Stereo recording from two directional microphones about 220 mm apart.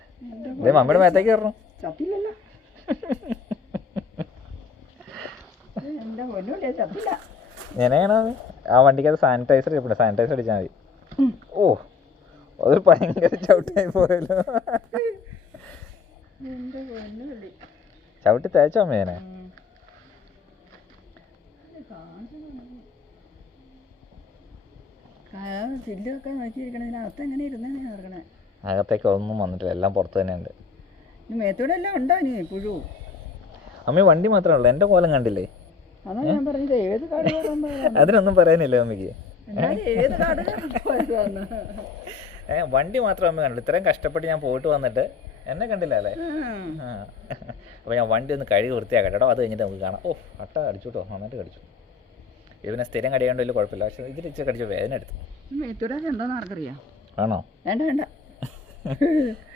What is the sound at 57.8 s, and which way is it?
Speech, 15° right (ahead or behind).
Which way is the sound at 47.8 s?
25° right (ahead or behind).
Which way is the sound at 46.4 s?
35° right (ahead or behind).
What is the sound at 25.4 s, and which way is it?
Speech, 15° right (ahead or behind).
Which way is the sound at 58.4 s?
Centre (ahead or behind).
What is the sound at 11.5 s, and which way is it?
Speech, 25° right (ahead or behind).